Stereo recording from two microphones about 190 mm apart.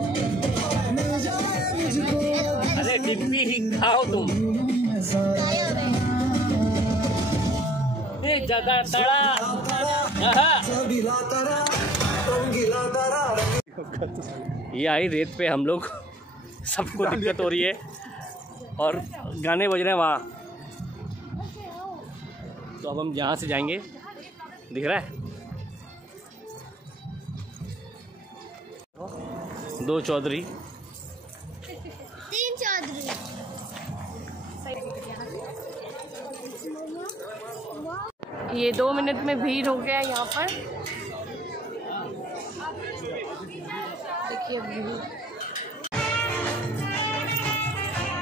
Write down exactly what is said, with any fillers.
अरे डिब्बी ही खाओ तुम। ये जगह तड़ा ये आई रेत पे, हम लोग सबको दिक्कत हो रही है और गाने बज रहे हैं वहाँ। तो अब हम यहाँ से जाएंगे, दिख रहा है दो चौधरी तीन चौधरी। ये दो मिनट में भीड़ हो गया यहाँ पर, देखिए भीड़।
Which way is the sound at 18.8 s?
10° left (ahead or behind).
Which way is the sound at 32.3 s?
45° right (ahead or behind).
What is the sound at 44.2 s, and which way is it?
Chatter, 20° right (ahead or behind).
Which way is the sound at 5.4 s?
20° right (ahead or behind).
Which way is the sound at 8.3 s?
25° left (ahead or behind).